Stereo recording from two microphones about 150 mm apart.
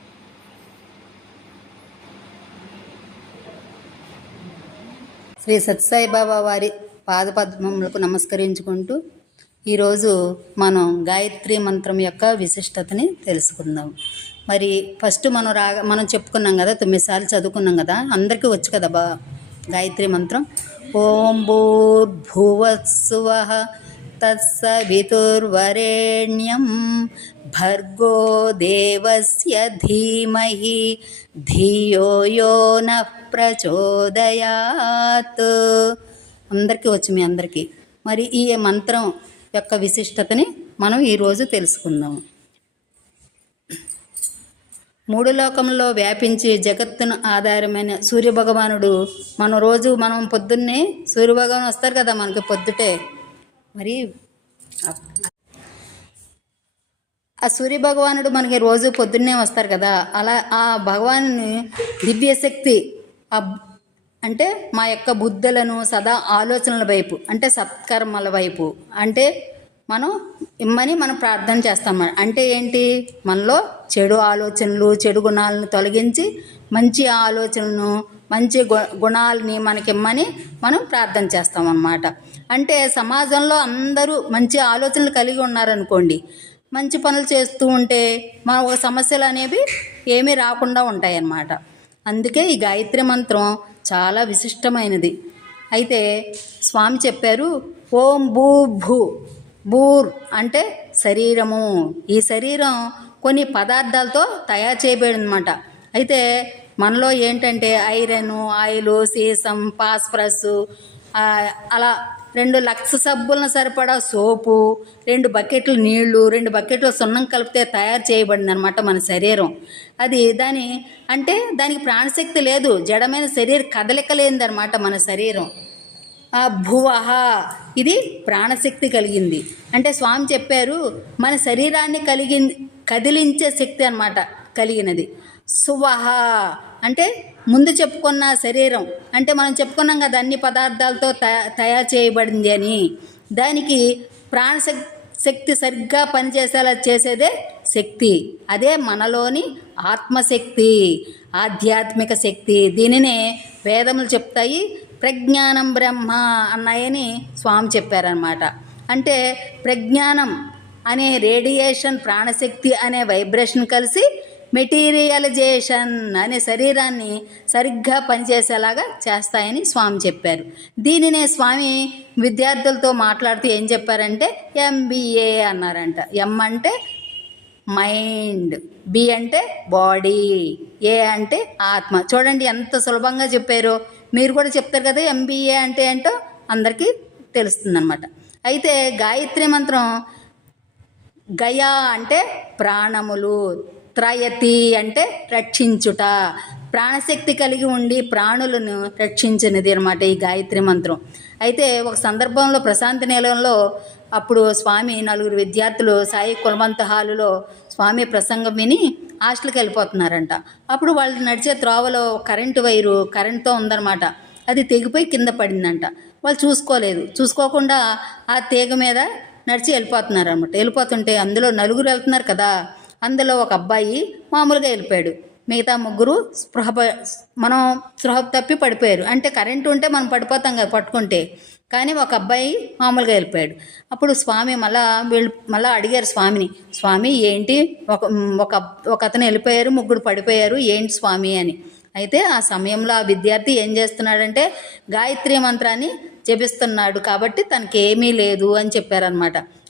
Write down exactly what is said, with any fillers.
శ్రీ సత్యసాయిబాబా వారి పాదపద్మములకు నమస్కరించుకుంటూ ఈరోజు మనం గాయత్రి మంత్రం యొక్క విశిష్టతని తెలుసుకుందాం. మరి ఫస్ట్ మనం రాగ మనం చెప్పుకున్నాం కదా, తొమ్మిది సార్లు చదువుకున్నాం కదా, అందరికీ వచ్చు కదా బా గాయత్రి మంత్రం. ఓం భూర్భువస్సువః తత్సవితుర్వరేణ్యం భర్గో దేవస్య ధీమహి ధియో యో నః ప్రచోదయాత్. అందరికీ వచ్చు మీ అందరికీ. మరి ఈ మంత్రం యొక్క విశిష్టతని మనం ఈరోజు తెలుసుకుందాం. మూడు లోకంలో వ్యాపించి జగత్తును ఆధారమైన సూర్యభగవానుడు మనం రోజు మనం పొద్దున్నే సూర్యభగవాన్ వస్తారు కదా మనకి పొద్దుటే. మరి ఆ సూర్యభగవానుడు మనకి రోజు పొద్దున్నే వస్తారు కదా, అలా ఆ భగవాను దివ్యశక్తి అంటే మా యొక్క బుద్ధులను సదా ఆలోచనల వైపు, అంటే సత్కర్మల వైపు, అంటే మనం ఇమ్మని మనం ప్రార్థన చేస్తాం. అంటే ఏంటి, మనలో చెడు ఆలోచనలు చెడు గుణాలను తొలగించి మంచి ఆలోచనలను మంచి గు గుణాలని మనకిమ్మని మనం ప్రార్థన చేస్తామన్నమాట. అంటే సమాజంలో అందరూ మంచి ఆలోచనలు కలిగి ఉన్నారనుకోండి, మంచి పనులు చేస్తూ ఉంటే మన సమస్యలు అనేవి ఏమీ రాకుండా ఉంటాయన్నమాట. అందుకే ఈ గాయత్రి మంత్రం చాలా విశిష్టమైనది. అయితే స్వామి చెప్పారు, ఓం భూ భూర్ అంటే శరీరము. ఈ శరీరం కొన్ని పదార్థాలతో తయారు చేయబడింది అన్నమాట. అయితే మనలో ఏంటంటే ఐరన్, ఆయిల్, సీసం, ఫాస్ఫరస్, అలా రెండు లక్ష సబ్బులను సరిపడా సోపు, రెండు బకెట్లు నీళ్లు, రెండు బకెట్లు సున్నం కలిపితే తయారు చేయబడింది అనమాట మన శరీరం. అది దాని అంటే దానికి ప్రాణశక్తి లేదు, జడమైన శరీర కదలిక లేదనమాట మన శరీరం. ఆ భువహ ఇది ప్రాణశక్తి కలిగింది. అంటే స్వామి చెప్పారు మన శరీరాన్ని కలిగి కదిలించే శక్తి అన్నమాట కలిగినది. సువహ అంటే ముందు చెప్పుకున్న శరీరం, అంటే మనం చెప్పుకున్నాం కదా అన్ని పదార్థాలతో తయారు చేయబడింది అని. దానికి ప్రాణశక్తి శక్తి సరిగ్గా పనిచేసేలా చేసేదే శక్తి. అదే మనలోని ఆత్మశక్తి, ఆధ్యాత్మిక శక్తి. దీనినే వేదములు చెప్తాయి ప్రజ్ఞానం బ్రహ్మ అన్నాయని స్వామి చెప్పారనమాట. అంటే ప్రజ్ఞానం అనే రేడియేషన్, ప్రాణశక్తి అనే వైబ్రేషన్ కలిసి మెటీరియలైజేషన్ అనే శరీరాన్ని సరిగ్గా పనిచేసేలాగా చేస్తాయని స్వామి చెప్పారు. దీనినే స్వామి విద్యార్థులతో మాట్లాడుతూ ఏం చెప్పారంటే ఎంబీఏ అన్నారంట. ఎం అంటే మైండ్, బి అంటే బాడీ, ఏ అంటే ఆత్మ. చూడండి ఎంత సులభంగా చెప్పారో. మీరు కూడా చెప్తారు కదా ఎంబీఏ అంటే ఏంటో అందరికీ తెలుస్తుందన్నమాట. అయితే గాయత్రి మంత్రం గయా అంటే ప్రాణములు, త్రయతి అంటే రక్షించుట, ప్రాణశక్తి కలిగి ఉండి ప్రాణులను రక్షించినది అనమాట ఈ గాయత్రి మంత్రం. అయితే ఒక సందర్భంలో ప్రశాంతి నిలయంలో అప్పుడు స్వామి నలుగురు విద్యార్థులు సాయి కులవంత హాలులో స్వామి ప్రసంగం విని హాస్టల్కి వెళ్ళిపోతున్నారంట. అప్పుడు వాళ్ళు నడిచే త్రోవలో కరెంటు వైరు కరెంటుతో ఉందన్నమాట. అది తెగిపోయి కింద పడిందంట. వాళ్ళు చూసుకోలేదు, చూసుకోకుండా ఆ తీగ మీద నడిచి వెళ్ళిపోతున్నారు అనమాట. వెళ్ళిపోతుంటే అందులో నలుగురు వెళ్తున్నారు కదా, అందులో ఒక అబ్బాయి మామూలుగా వెళ్ళిపోయాడు, మిగతా ముగ్గురు స్పృహ మనం స్పృహ తప్పి పడిపోయారు. అంటే కరెంటు ఉంటే మనం పడిపోతాం కదా పట్టుకుంటే, కానీ ఒక అబ్బాయి మామూలుగా వెళ్ళిపోయాడు. అప్పుడు స్వామి మళ్ళా వీళ్ళు మళ్ళీ అడిగారు స్వామిని, స్వామి ఏంటి ఒక ఒక ఒక అతను వెళ్ళిపోయారు, ముగ్గురు పడిపోయారు, ఏంటి స్వామి అని. అయితే ఆ సమయంలో ఆ విద్యార్థి ఏం చేస్తున్నాడంటే గాయత్రి మంత్రాన్ని జపిస్తున్నాడు కాబట్టి తనకేమీ లేదు అని చెప్పారనమాట.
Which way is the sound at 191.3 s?
30° left (ahead or behind).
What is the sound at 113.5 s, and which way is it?
A woman's voice, 30° left (ahead or behind).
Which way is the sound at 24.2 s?
45° left (ahead or behind).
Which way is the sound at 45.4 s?
40° left (ahead or behind).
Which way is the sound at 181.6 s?
25° left (ahead or behind).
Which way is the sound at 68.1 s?
25° left (ahead or behind).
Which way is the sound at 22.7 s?
40° left (ahead or behind).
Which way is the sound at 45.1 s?
45° left (ahead or behind).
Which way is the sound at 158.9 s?
30° left (ahead or behind).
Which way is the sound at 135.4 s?
30° left (ahead or behind).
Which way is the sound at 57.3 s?
25° left (ahead or behind).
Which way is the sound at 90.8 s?
25° left (ahead or behind).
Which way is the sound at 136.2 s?
30° left (ahead or behind).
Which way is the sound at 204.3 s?
30° left (ahead or behind).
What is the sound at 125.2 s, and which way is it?
A woman's voice, 50° left (ahead or behind).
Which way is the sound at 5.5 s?
20° left (ahead or behind).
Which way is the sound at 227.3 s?
25° left (ahead or behind).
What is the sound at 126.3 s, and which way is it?
A woman's voice, 35° left (ahead or behind).